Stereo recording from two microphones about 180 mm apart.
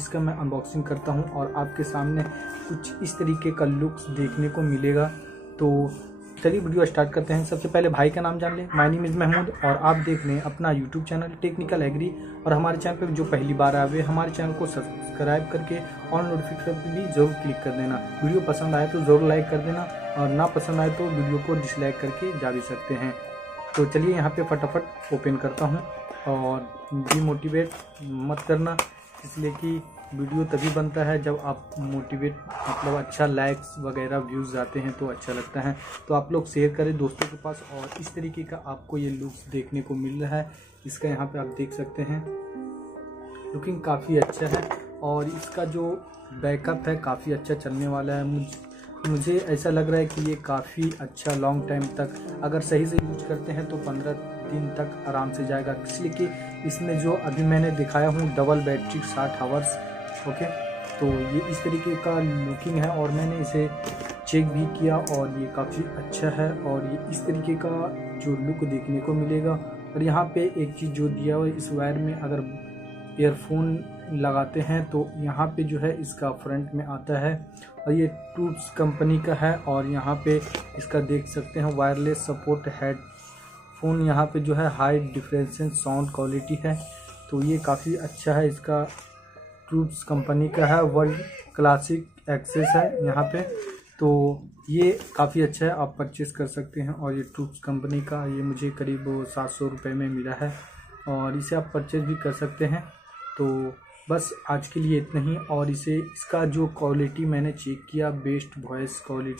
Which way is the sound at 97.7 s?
10° left (ahead or behind).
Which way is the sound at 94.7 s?
10° left (ahead or behind).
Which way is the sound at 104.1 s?
10° left (ahead or behind).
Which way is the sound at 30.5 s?
15° left (ahead or behind).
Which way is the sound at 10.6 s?
10° left (ahead or behind).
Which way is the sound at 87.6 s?
Centre (ahead or behind).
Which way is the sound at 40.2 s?
15° left (ahead or behind).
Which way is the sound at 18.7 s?
10° left (ahead or behind).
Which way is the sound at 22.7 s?
5° left (ahead or behind).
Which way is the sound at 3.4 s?
10° left (ahead or behind).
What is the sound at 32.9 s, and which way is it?
Speech, 5° left (ahead or behind).